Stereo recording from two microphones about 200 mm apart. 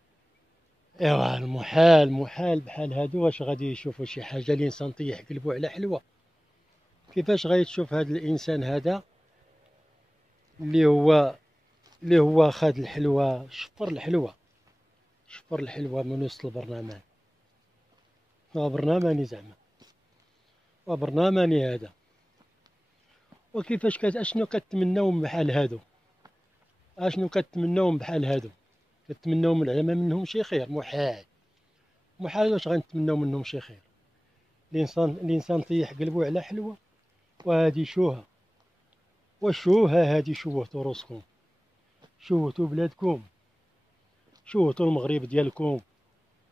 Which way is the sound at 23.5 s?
5° left (ahead or behind).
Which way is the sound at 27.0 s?
5° left (ahead or behind).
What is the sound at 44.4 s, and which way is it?
Speech, 5° left (ahead or behind).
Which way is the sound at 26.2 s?
20° right (ahead or behind).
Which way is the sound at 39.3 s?
Centre (ahead or behind).